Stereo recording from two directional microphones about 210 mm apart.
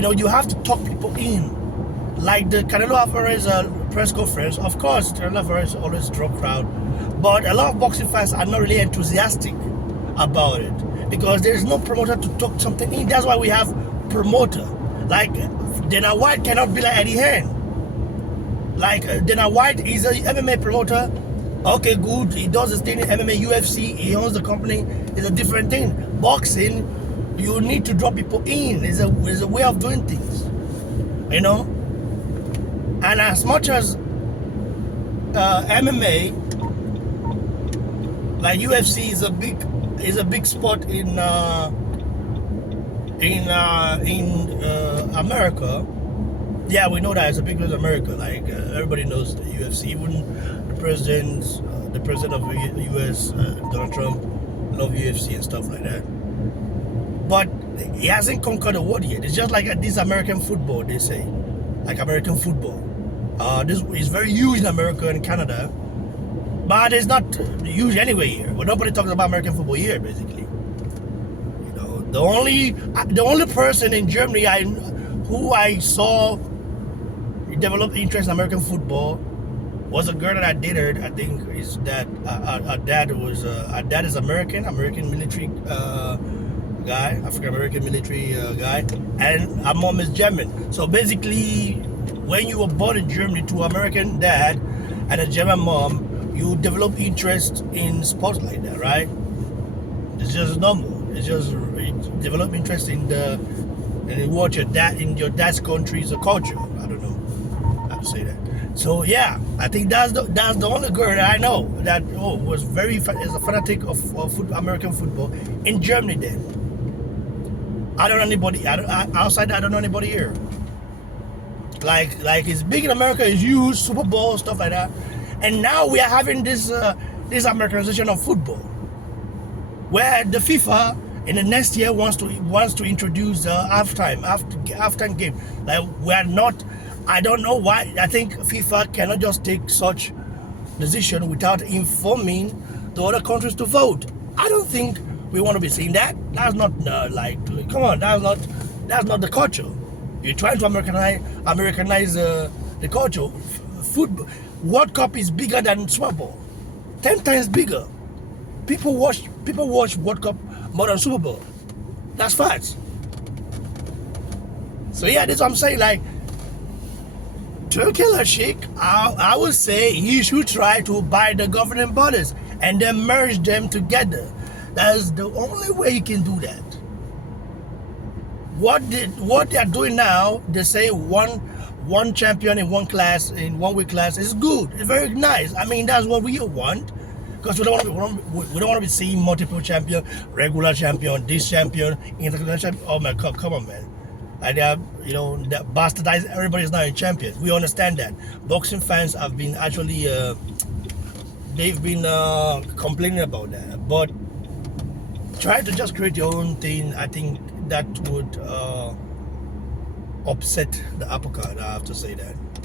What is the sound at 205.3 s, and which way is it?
Speech, 25° right (ahead or behind).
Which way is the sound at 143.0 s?
25° right (ahead or behind).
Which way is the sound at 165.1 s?
25° right (ahead or behind).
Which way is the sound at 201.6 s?
25° right (ahead or behind).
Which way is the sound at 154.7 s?
25° right (ahead or behind).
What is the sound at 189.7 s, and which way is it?
Speech, 25° right (ahead or behind).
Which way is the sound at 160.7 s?
25° right (ahead or behind).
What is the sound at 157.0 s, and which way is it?
Speech, 20° right (ahead or behind).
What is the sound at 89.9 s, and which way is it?
Speech, 25° right (ahead or behind).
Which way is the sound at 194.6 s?
20° right (ahead or behind).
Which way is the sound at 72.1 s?
25° right (ahead or behind).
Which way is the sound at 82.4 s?
25° right (ahead or behind).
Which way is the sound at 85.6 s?
20° right (ahead or behind).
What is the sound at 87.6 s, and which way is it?
Speech, 20° right (ahead or behind).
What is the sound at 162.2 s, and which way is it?
Speech, 25° right (ahead or behind).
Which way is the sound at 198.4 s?
30° right (ahead or behind).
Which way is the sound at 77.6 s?
20° right (ahead or behind).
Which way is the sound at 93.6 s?
20° right (ahead or behind).